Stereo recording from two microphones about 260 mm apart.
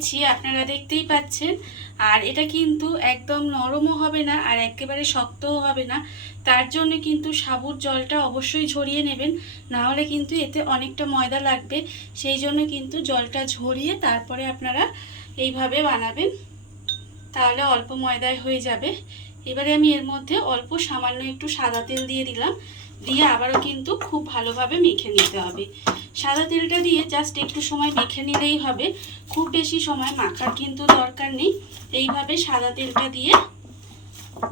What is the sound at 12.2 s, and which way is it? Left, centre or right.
A woman's voice, left.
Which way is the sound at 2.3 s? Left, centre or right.
Left.